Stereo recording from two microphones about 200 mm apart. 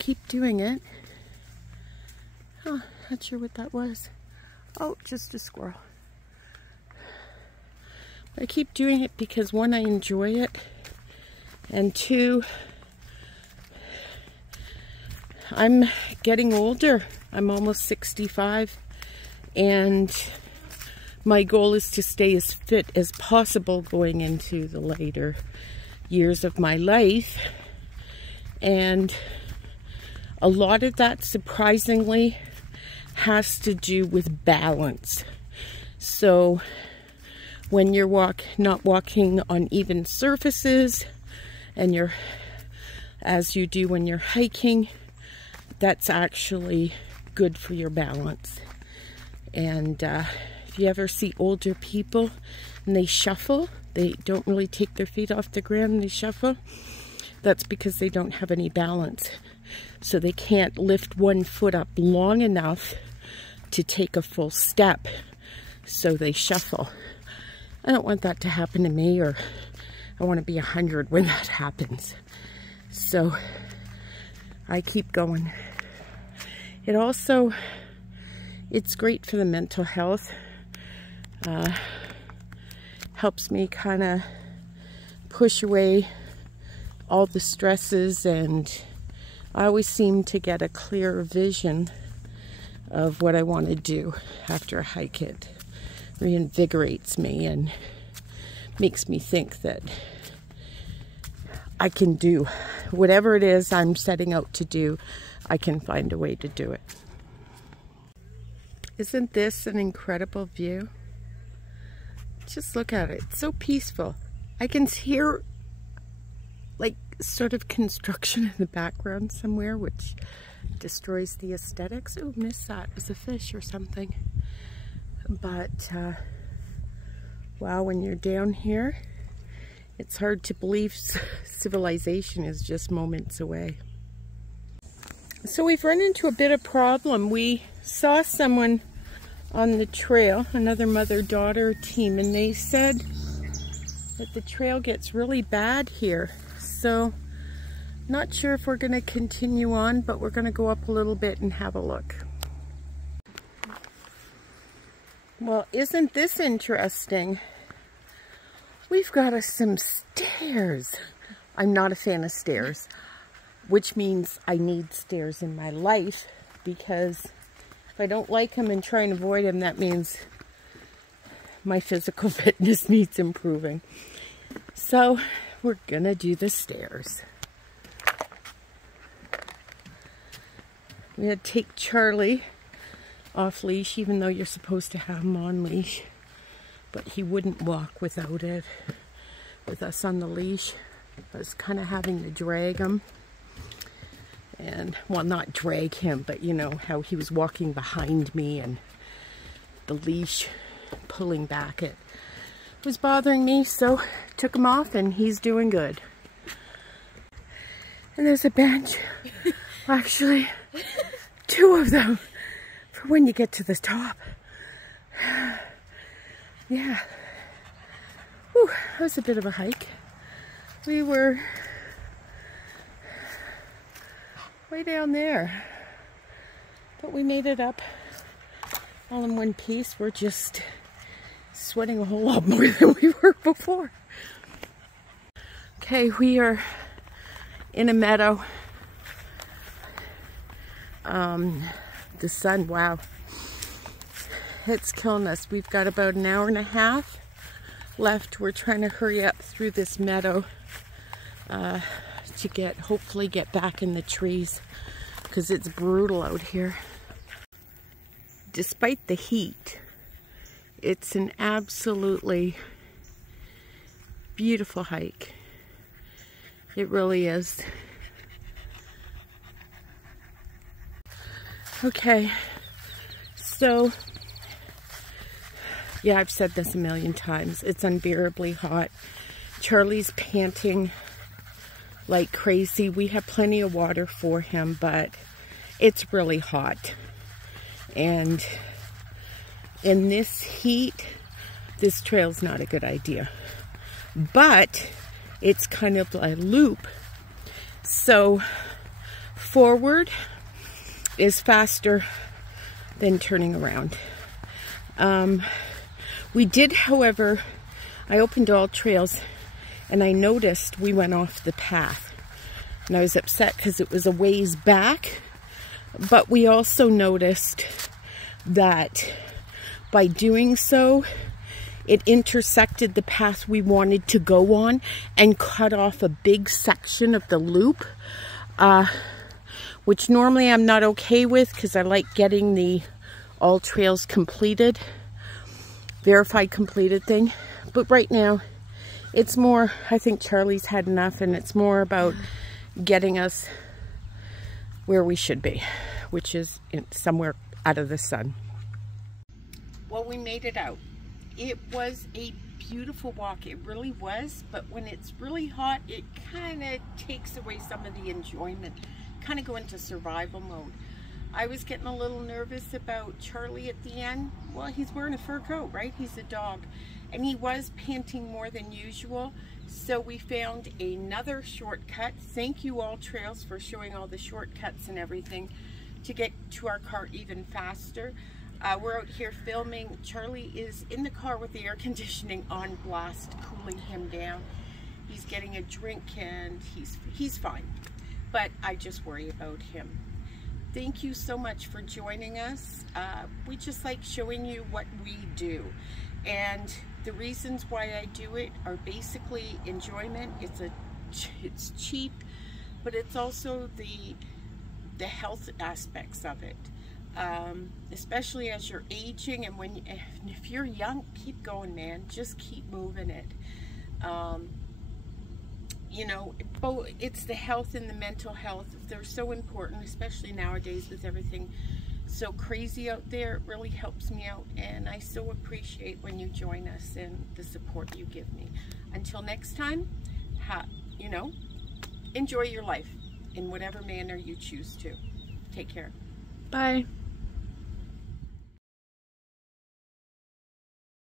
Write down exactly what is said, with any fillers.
keep doing it. Oh, not sure what that was. Oh, just a squirrel. I keep doing it because one, I enjoy it, and two, I'm getting older. I'm almost sixty-five, and my goal is to stay as fit as possible going into the later years of my life. And a lot of that, surprisingly, has to do with balance. So when you're walk not walking on even surfaces, and you're, as you do when you're hiking, that's actually good for your balance. And uh, if you ever see older people and they shuffle, they don't really take their feet off the ground, they shuffle, that's because they don't have any balance. So they can't lift one foot up long enough to take a full step, so they shuffle. I don't want that to happen to me, or I want to be a hundred when that happens. So I keep going. It also, it's great for the mental health. Uh, helps me kind of push away all the stresses, and I always seem to get a clearer vision of what I want to do after a hike. It reinvigorates me and makes me think that I can do whatever it is I'm setting out to do. I can find a way to do it. Isn't this an incredible view? Just look at it. It's so peaceful. I can hear like sort of construction in the background somewhere, which destroys the aesthetics. Oh, missed that. It was a fish or something. But uh, wow, when you're down here, it's hard to believe civilization is just moments away. So we've run into a bit of problem. We saw someone on the trail, another mother-daughter team, and they said that the trail gets really bad here. So not sure if we're going to continue on, but we're going to go up a little bit and have a look. Well, isn't this interesting? We've got us some stairs. I'm not a fan of stairs, which means I need stairs in my life, because if I don't like them and try and avoid them, that means my physical fitness needs improving. So we're gonna do the stairs. I'm gonna take Charlie off leash, even though you're supposed to have him on leash, but he wouldn't walk without it, with us on the leash. I was kind of having to drag him, and well, not drag him, but you know how he was walking behind me and the leash pulling back, it was bothering me, so took him off and he's doing good. And there's a bench, actually two of them, for when you get to the top. Yeah. Whew, that was a bit of a hike. We were way down there. But we made it up all in one piece. We're just sweating a whole lot more than we were before. Okay, we are in a meadow. Um, the sun, wow, it's killing us. We've got about an hour and a half left. We're trying to hurry up through this meadow uh, to get, hopefully get back in the trees, because it's brutal out here. Despite the heat, it's an absolutely beautiful hike. It really is. Okay, so, yeah, I've said this a million times. It's unbearably hot. Charlie's panting like crazy. We have plenty of water for him, but it's really hot. And in this heat, this trail's not a good idea. But it's kind of a loop. So forward is faster than turning around. Um, we did, however, I opened AllTrails and I noticed we went off the path. And I was upset because it was a ways back. But we also noticed that by doing so, it intersected the path we wanted to go on and cut off a big section of the loop, uh, which normally I'm not okay with because I like getting the AllTrails completed, verified completed thing. But right now, it's more, I think Charlie's had enough, and it's more about getting us where we should be, which is in somewhere out of the sun. Well, we made it out. It was a beautiful walk. It really was, but when it's really hot, it kind of takes away some of the enjoyment. Kind of go into survival mode. I was getting a little nervous about Charlie at the end. Well, he's wearing a fur coat, right? He's a dog. And he was panting more than usual. So we found another shortcut. Thank you, AllTrails, for showing all the shortcuts and everything to get to our car even faster. Uh, we're out here filming. Charlie is in the car with the air conditioning on blast, cooling him down. He's getting a drink and he's he's fine. But I just worry about him. Thank you so much for joining us. Uh, we just like showing you what we do. And the reasons why I do it are basically enjoyment. It's a it's cheap, but it's also the the health aspects of it. Um, especially as you're aging, and when you, if you're young, keep going, man. Just keep moving it. Um, you know, both it's the health and the mental health. They're so important, especially nowadays with everything so crazy out there. It really helps me out, and I so appreciate when you join us and the support you give me. Until next time, ha, you know, enjoy your life in whatever manner you choose to. Take care. Bye.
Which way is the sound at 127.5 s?
15° left (ahead or behind).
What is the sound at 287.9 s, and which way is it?
Speech, 35° left (ahead or behind).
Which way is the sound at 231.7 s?
25° left (ahead or behind).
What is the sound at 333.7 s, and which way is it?
Speech, centre (ahead or behind).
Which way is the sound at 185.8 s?
40° left (ahead or behind).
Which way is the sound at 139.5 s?
25° left (ahead or behind).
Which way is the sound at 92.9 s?
35° right (ahead or behind).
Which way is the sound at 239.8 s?
15° right (ahead or behind).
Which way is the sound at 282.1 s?
40° left (ahead or behind).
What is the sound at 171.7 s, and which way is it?
Speech, 25° left (ahead or behind).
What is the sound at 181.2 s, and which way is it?
Speech, 25° left (ahead or behind).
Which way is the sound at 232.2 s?
30° left (ahead or behind).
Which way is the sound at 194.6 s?
25° left (ahead or behind).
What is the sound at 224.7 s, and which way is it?
Speech, 10° left (ahead or behind).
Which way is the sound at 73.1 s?
20° left (ahead or behind).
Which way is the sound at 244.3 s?
20° right (ahead or behind).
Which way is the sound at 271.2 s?
20° left (ahead or behind).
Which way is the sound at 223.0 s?
15° left (ahead or behind).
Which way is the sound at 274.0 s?
55° left (ahead or behind).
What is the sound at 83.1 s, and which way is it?
Speech, 5° right (ahead or behind).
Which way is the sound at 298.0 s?
30° left (ahead or behind).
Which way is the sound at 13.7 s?
30° left (ahead or behind).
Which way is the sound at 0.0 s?
20° left (ahead or behind).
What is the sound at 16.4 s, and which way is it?
Speech, 35° left (ahead or behind).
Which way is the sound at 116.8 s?
15° left (ahead or behind).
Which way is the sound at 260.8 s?
Centre (ahead or behind).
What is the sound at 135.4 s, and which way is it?
Speech, 20° left (ahead or behind).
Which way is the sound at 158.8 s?
20° left (ahead or behind).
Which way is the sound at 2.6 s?
20° left (ahead or behind).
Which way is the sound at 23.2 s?
35° left (ahead or behind).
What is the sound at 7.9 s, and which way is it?
Speech, 25° left (ahead or behind).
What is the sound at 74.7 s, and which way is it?
Speech, 15° left (ahead or behind).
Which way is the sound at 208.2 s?
15° left (ahead or behind).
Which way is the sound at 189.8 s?
20° left (ahead or behind).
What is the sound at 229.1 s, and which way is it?
Speech, 25° left (ahead or behind).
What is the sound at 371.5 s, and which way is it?
Speech, 5° left (ahead or behind).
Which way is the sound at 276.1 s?
30° left (ahead or behind).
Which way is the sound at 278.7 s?
30° left (ahead or behind).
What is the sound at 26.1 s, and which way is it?
Speech, 30° left (ahead or behind).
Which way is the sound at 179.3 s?
15° left (ahead or behind).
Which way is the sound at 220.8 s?
15° left (ahead or behind).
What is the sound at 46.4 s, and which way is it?
Speech, 30° left (ahead or behind).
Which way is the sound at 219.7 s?
25° left (ahead or behind).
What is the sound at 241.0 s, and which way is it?
Speech, 10° right (ahead or behind).